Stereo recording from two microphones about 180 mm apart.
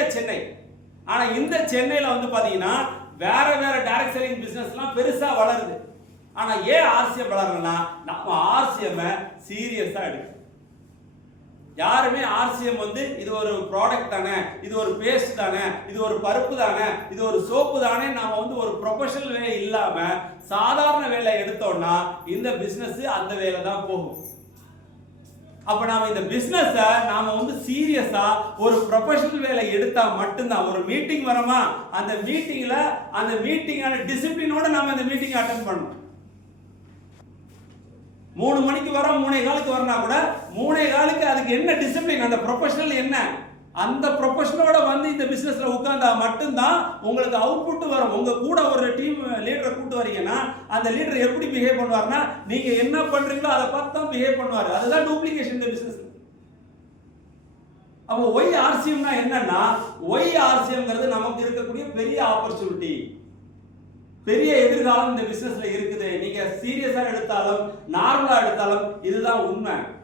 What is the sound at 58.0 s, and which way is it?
A man's voice, 15° right (ahead or behind).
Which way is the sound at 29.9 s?
10° right (ahead or behind).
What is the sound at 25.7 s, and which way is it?
A woman's voice, 10° right (ahead or behind).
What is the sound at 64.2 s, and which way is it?
A man's voice, 15° right (ahead or behind).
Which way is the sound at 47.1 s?
20° right (ahead or behind).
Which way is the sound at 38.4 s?
20° right (ahead or behind).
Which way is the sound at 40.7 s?
15° right (ahead or behind).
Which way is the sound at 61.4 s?
20° right (ahead or behind).